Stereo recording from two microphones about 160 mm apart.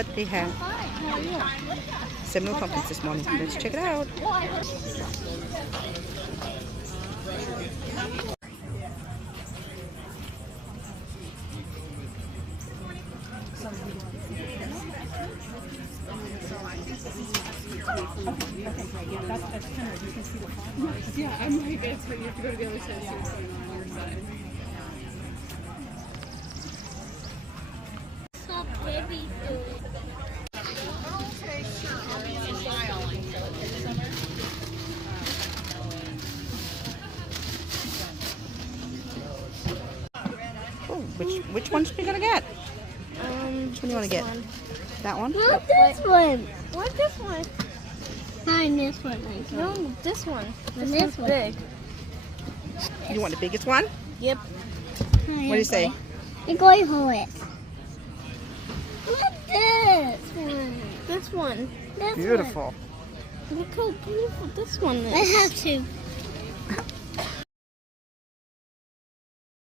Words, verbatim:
What they have. Seminole Pumpkins this morning. Let's check it out. Yeah, I'm like this, but you have to go to the other side to see what's going on your side. So baby food. Okay, sure. I'll be in the aisle. Oh, which which ones are you gonna get? Um, which one do you want to get? One. That one? Not this one. What this one? Fine, this one. No, this one. This, this one's one. Big. You want the biggest one? Yep. What do you say? I'm going for it. Look at this one. This one. This beautiful. One. Look how beautiful this one is. I have to.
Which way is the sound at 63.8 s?
60° right (ahead or behind).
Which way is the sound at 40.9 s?
10° right (ahead or behind).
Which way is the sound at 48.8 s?
30° left (ahead or behind).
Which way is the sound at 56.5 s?
40° left (ahead or behind).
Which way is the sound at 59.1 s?
60° left (ahead or behind).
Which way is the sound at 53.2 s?
5° left (ahead or behind).